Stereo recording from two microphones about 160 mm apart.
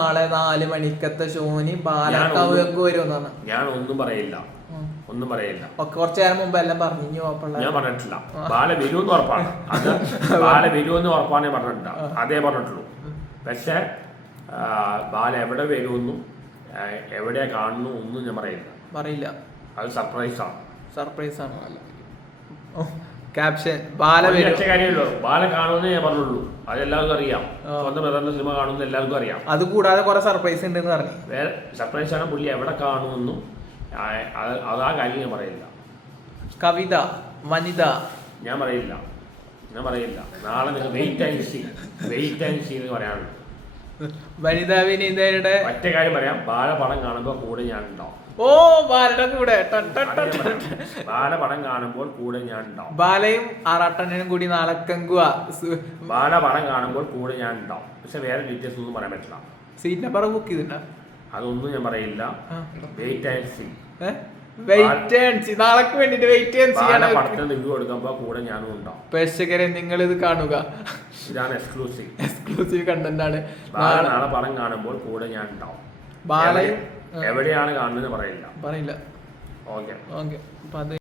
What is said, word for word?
നാളെ നാല് മണിക്കത്തെ ഷോന് ബാലക്കാവുകൾക്ക് വരുമെന്നാണ്. ഞാൻ ഒന്നും പറയില്ല ഒന്നും പറയില്ല കുറച്ചു നേരം മുമ്പ് എല്ലാം പറഞ്ഞു. ഞാൻ പറഞ്ഞിട്ടില്ല ബാല വരുമെന്ന് ഉറപ്പാണ്. അത് ബാല വരുമെന്ന് ഉറപ്പാണ് പറഞ്ഞിട്ടില്ല, അതേ പറഞ്ഞിട്ടുള്ളൂ. പക്ഷെ ബാല എവിടെ വരുമെന്നും എവിടെ കാണുന്നു ഒന്നും ഞാൻ പറയില്ല പറയില്ല അത് സർപ്രൈസാണ് സർപ്രൈസാണ് ക്യാപ്ഷൻ ബാല കാര്യമല്ലോ. ബാല കാണുമെന്ന് ഞാൻ പറഞ്ഞുള്ളൂ, അതെല്ലാവർക്കും അറിയാം. സ്വന്തം ബ്രദറിന്റെ സിനിമ കാണുമെന്ന് എല്ലാവർക്കും അറിയാം. അത് കൂടാതെ കുറെ സർപ്രൈസ് ഉണ്ടെന്ന് പറഞ്ഞു. വേറെ സർപ്രൈസാണ് പുള്ളി എവിടെ കാണുമെന്നും അതാ കാര്യം ഞാൻ പറയില്ല. കവിത വനിത ഞാൻ പറയില്ല ഞാൻ പറയില്ല നാളെ നിങ്ങൾ wait and see wait and see എന്ന് പറയാനുള്ളൂ. വനിതാ വിനീതയുടെ ഒറ്റ കാര്യം പറയാം, ബാല പടം കാണുമ്പോൾ കൂടെ ഞാൻ ഉണ്ടാവും. ഓ ബാലയുടെ കൂടെ ബാല പടം കാണുമ്പോൾ കൂടെ ഞാൻ ഉണ്ടാവും. ബാലയും ആറാട്ടനും കൂടി നാളെ കങ്കുവ ബാല പടം കാണുമ്പോൾ കൂടെ ഞാൻ ഉണ്ടാവും. പക്ഷെ വേറെ ഡീറ്റെയിൽസ് ഒന്നും പറയാൻ പറ്റില്ല. സീറ്റ് നമ്പർ ബുക്ക് ചെയ്തിട്ടുണ്ടോ? അതൊന്നും ഞാൻ പറയില്ല. Wait and see wait and see നാളേക്ക് വേണ്ടിട്ട് വെയിറ്റ് ആൻഡ് സീ ആണ്. പടത്തിന് റിവ്യൂ കൊടുക്കുമ്പോൾ കൂടെ ഞാനും ഉണ്ടാവും. പ്രേക്ഷകരെ നിങ്ങൾ ഇത് കാണുക, ഇതാണ് എക്സ്ക്ലൂസീവ് എക്സ്ക്ലൂസീവ് കണ്ടന്റ് ആണ്. നാളെ പടം കാണുമ്പോൾ കൂടെ ഞാൻ ഉണ്ടാവും. ബാലയും എവിടെയാണ് കാണുന്നത് പറയില്ല പറയില്ല ഓക്കെ ഓക്കെ.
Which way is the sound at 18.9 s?
5° left (ahead or behind).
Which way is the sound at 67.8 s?
20° left (ahead or behind).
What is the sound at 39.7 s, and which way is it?
Speech, 15° left (ahead or behind).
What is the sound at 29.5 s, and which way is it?
A man's voice, 15° right (ahead or behind).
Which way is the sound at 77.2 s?
20° left (ahead or behind).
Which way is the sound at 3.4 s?
15° left (ahead or behind).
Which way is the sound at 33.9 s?
10° left (ahead or behind).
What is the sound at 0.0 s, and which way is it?
A man's voice, 20° right (ahead or behind).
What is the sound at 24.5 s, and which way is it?
Speech, 10° left (ahead or behind).